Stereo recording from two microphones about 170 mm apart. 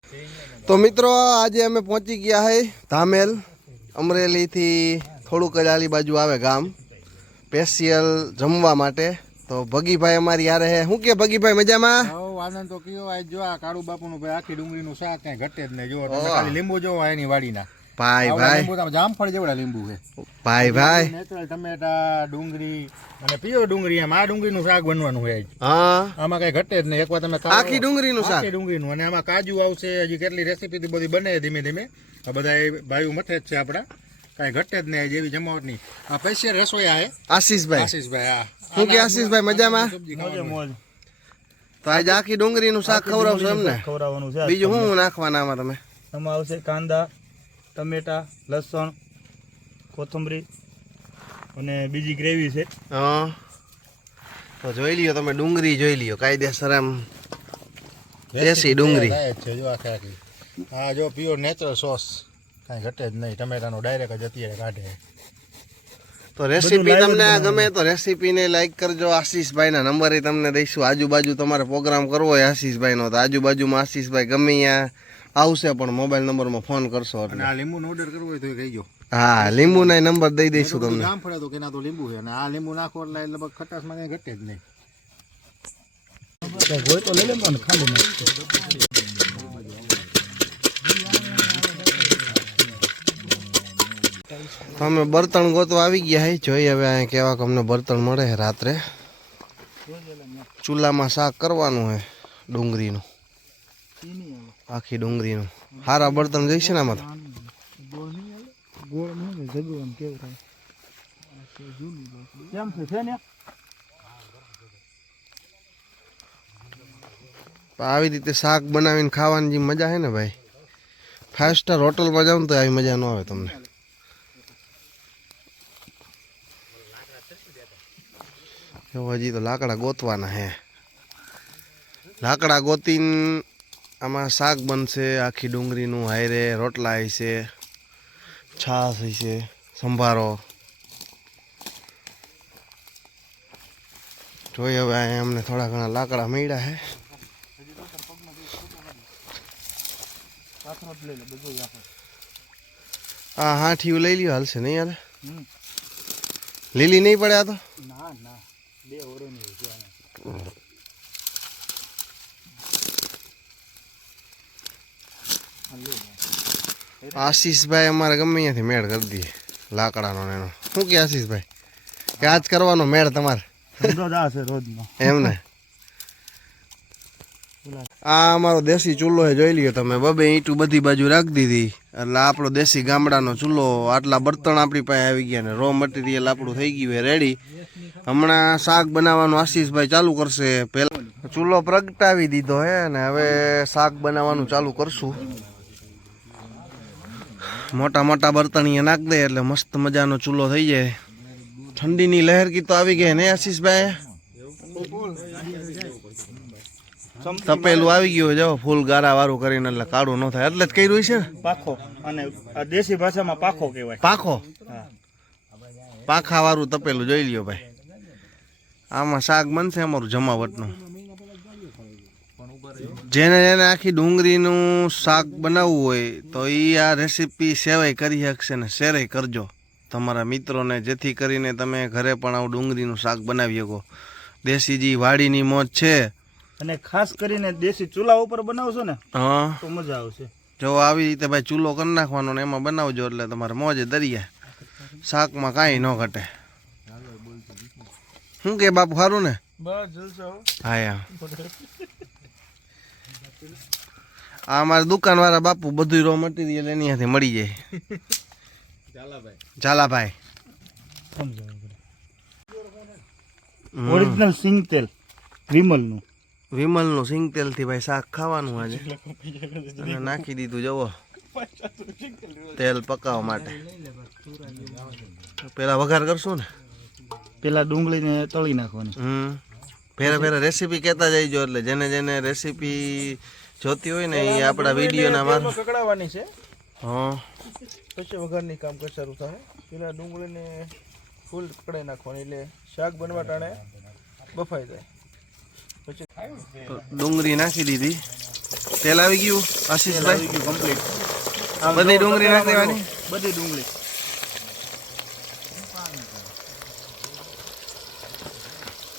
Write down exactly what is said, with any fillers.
તો મિત્રો આજે અમે પહોંચી ગયા હે ધામેલ. અમરેલીથી થોડુંક જ આલી બાજુ આવે ગામ, સ્પેશિયલ જમવા માટે. તો ભગીભાઈ અમારી યારે હે. શું કે ભગીભાઈ મજામાં? આનંદ તો કયો આજ જો આ કાળુ બાપુનું ભાઈ આખી ડુંગળીનું શાક કઈ ઘટે જ નહીં. જો તમે ખાલી લીંબુ જોવો એની વાડીના ભાઈ ભાઈ લીંબુ જામફળ જેવડા લીંબુ છે ભાઈ ભાઈ. નેચરલ ટમેટા ડુંગળી અને પીઓ ડુંગળી, એમ આ ડુંગળીનું શાક બનવાનું હોય. હા, આમાં કઈ ઘટે જ નહીં. એકવાર તમે આખી ડુંગળીનું શાક, આખી ડુંગળીનું. અને આમાં કાજુ આવશે. હજી કેટલી રેસીપી બધી બને ધીમે ધીમે. આ બધા ભાઈઓ મથે જ છે આપડા, કઈ ઘટે જ નહીં. જેવી જમાવટ નહીં. આ સ્પેશિયલ રસોઈયા હે આશીષભાઈ. આશીષભાઈ હા, શું કે આશીષભાઈ મજામાં? તો આજે આખી ડુંગળીનું શાક ખવડાવશો એમને? ખવડાવવાનું છે. બીજું શું નાખવાના આમાં? તમે આમાં આવશે કાંદા, ટમેટા, લસણ, કોથમરી અને બીજી ગ્રેવી છે. હા, તો જોઈ લ્યો તમે, ડુંગળી જોઈ લ્યો, કાયદેસર એમ દેશી ડુંગળી છે. જો આખી આખી હા, જો પ્યોર નેચરલ સોસ, કાંઈ ઘટે જ નહીં. ટમેટાનો ડાયરેક્ટ જ અત્યારે કાઢે. તો રેસીપી તમને ગમે તો રેસીપીને લાઈક કરજો. આશીષભાઈના નંબર તમને દઈશું. આજુબાજુ તમારે પ્રોગ્રામ કરવો હોય આશીષભાઈનો તો આજુબાજુમાં આશીષભાઈ ગમે ત્યાં આવશે, પણ મોબાઈલ નંબરમાં ફોન કરશો. એટલે આ લીંબુનો ઓર્ડર કરવો હોય તો કહીજો. હા, લીંબુના નંબર દઈ દઈશું તમને. નામ પડે તો કેના તો લીંબુ છે, અને આ લીંબુ નાખો એટલે લગભગ ખટાશમાં કઈ ઘટે જ નહીં. હોય તો લઈ લે મને ખાલી અમે બર્તન ગોતવા આવી ગયા હે. જોઈ હવે અહીંયા કેવાક અમને બર્તન મળે છે. રાત્રે ચૂલામાં શાક કરવાનું હે ડુંગળીનું, આખી ડુંગળીનું. સારા બર્તન જોઈશે ને આમાં તો. આવી રીતે શાક બનાવીને ખાવાની જે મજા છે ને ભાઈ, ફાઈવ સ્ટાર હોટલમાં જાવ તો આવી મજા ન આવે તમને. હજી તો લાકડા ગોતવાના હે. લાકડા ગોતીને આમાં શાક બનશે આખી ડુંગળીનું. હાયરે રોટલા હશે, છાશ હશે, સંભારો. જોઈ હવે અહીંયા અમને થોડા ઘણા લાકડા મળ્યા હે. હા, હાઠીયું લઈ લ્યો, હાલશે નહીં યાર? લીલી નહીં પડે આ તો? ના ના, બે ઓરો નહીં. આશીષભાઈ અમારે ગમે અહીંયાથી મેળ કરી દઈએ લાકડાનો એનો. શું કે આશીષભાઈ કે આજ કરવાનો મેળ તમારે? એમ ને. આ અમારો દેશી ચૂલો જોઈ લ્યો તમે, બબે ઈંટું બધી બાજુ રાખી દીધી એટલે આપણો દેશી ગામડાનો ચૂલો. આટલા બર્તન આપણી પાસે આવી ગયા ને રો મટીરિયલ આપણું થઈ ગયું હોય રેડી. હમણાં શાક બનાવવાનું આશીષભાઈ ચાલુ કરશે. પહેલા ચૂલો પ્રગટાવી દીધો હે ને હવે શાક બનાવવાનું ચાલુ કરશું. મોટા મોટા બર્તન અહીંયા નાખ દે એટલે મસ્ત મજાનો ચૂલો થઈ જાય. ઠંડીની લહેર કી તો આવી ગઈ ને આશીષભાઈ? તપેલું આવી ગયું જો ફૂલ ગારા વાળું કરીને એટલે કાળું ન થાય એટલે જ કર્યું છે ને પાખો. અને દેશી ભાષામાં પાખો કહેવાય. પાખો? પાખા વાળું તપેલું જોઈ લ્યો ભાઈ. આમાં શાક બનશે અમારું જમાવટનું. જેને જેને આખી ડુંગળીનું શાક બનાવવું હોય તો એ આ રેસીપી સેવાય કરી શકશે ને શેરે કરજો તમારા મિત્રોને, જેથી કરીને તમે ઘરે પણ આવું ડુંગળીનું શાક બનાવી શકો. દેશી જે વાડીની મોજ છે અને ખાસ કરીને દેશી ચૂલા ઉપર બનાવશો ને હા તો મજા આવશે. જો આવી રીતે ભાઈ ચૂલો કરી નાખવાનો ને એમાં બનાવજો એટલે તમારે મોજે દરિયા. શાકમાં કાંઈ ન ઘટે. શું કે બાપુ સારું ને? હા યા. આ અમારા દુકાન વાળા બાપુ બધું રો મટીરિયલ એની હાથે મળી જાય. ઝાલાભાઈ ઓરિજિનલ સિંગ તેલ વિમલનું વિમલનું સિંગ તેલ થી ભાઈ શાક ખાવાનું આજે નાખી દીધું. જવો તેલ પકાવવા માટે. પેલા વઘાર કરશું ને, પેલા ડુંગળીને તળી નાખવાની. હમ ફેરા ફેરા રેસીપી કહેતા જઈજો એટલે જેને જેને રેસીપી જોતી હોય ને એ આપણા વિડીયોના માર કકડાવવાની છે. હા પછી વઘારની કામ કર શરૂ થાય. પેલા ડુંગળીને ફૂલ કકડાઈ નાખવાની એટલે શાક બનવા ટાણે બફાઈ જાય. પછી ડુંગળી નાખી દીધી. તેલ આવી ગયું આશીષભાઈ? કમ્પ્લીટ. બધી ડુંગળી નાખી દેવાની. બધી ડુંગળી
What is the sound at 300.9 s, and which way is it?
Boiling, 30° left (ahead or behind).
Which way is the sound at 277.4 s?
30° right (ahead or behind).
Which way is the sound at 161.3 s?
10° left (ahead or behind).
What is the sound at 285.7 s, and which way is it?
Speech, 30° left (ahead or behind).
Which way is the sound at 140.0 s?
Centre (ahead or behind).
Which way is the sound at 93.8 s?
25° left (ahead or behind).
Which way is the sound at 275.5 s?
5° left (ahead or behind).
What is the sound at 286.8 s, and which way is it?
Speech, centre (ahead or behind).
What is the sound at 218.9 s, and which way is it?
A man's voice, 10° left (ahead or behind).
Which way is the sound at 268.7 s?
50° left (ahead or behind).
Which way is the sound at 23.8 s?
60° left (ahead or behind).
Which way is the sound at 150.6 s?
5° left (ahead or behind).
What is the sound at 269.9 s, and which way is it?
Speech, 5° left (ahead or behind).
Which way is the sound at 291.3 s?
35° left (ahead or behind).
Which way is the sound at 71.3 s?
25° left (ahead or behind).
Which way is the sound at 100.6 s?
15° left (ahead or behind).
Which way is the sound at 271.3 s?
45° left (ahead or behind).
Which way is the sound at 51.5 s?
50° right (ahead or behind).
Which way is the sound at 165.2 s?
10° left (ahead or behind).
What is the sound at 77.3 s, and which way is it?
Speech, 90° left.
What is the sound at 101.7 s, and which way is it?
Speech, centre (ahead or behind).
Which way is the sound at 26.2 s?
35° left (ahead or behind).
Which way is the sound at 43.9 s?
20° right (ahead or behind).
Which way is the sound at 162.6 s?
10° left (ahead or behind).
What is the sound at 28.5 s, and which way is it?
Speech, 40° left (ahead or behind).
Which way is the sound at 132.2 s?
10° left (ahead or behind).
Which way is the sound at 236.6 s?
30° right (ahead or behind).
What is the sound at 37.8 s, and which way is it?
Speech, 80° left.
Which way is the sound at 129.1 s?
20° left (ahead or behind).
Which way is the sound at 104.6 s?
10° left (ahead or behind).